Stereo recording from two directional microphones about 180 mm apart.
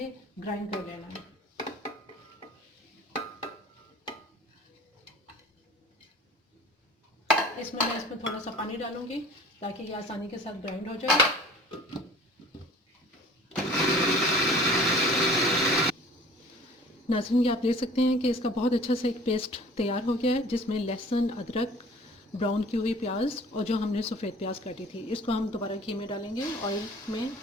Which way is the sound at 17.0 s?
35° left (ahead or behind).